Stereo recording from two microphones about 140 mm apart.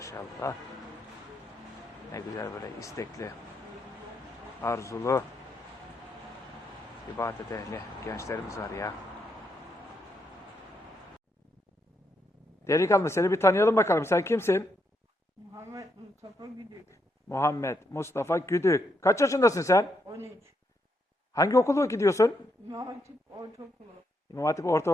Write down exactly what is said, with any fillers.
İnşallah. Ne güzel böyle istekli, arzulu, ibadet ehli gençlerimiz var ya. Delikanlı, seni bir tanıyalım bakalım. Sen kimsin? Muhammed Mustafa Güdük. Muhammed Mustafa Güdük. Kaç yaşındasın sen? on üç. Hangi okula gidiyorsun? İmam Hatip Ortaokulu. İmam Hatip Ortaokulu.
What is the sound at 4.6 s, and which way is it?
Speech, 20° left (ahead or behind).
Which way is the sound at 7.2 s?
20° left (ahead or behind).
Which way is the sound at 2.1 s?
20° left (ahead or behind).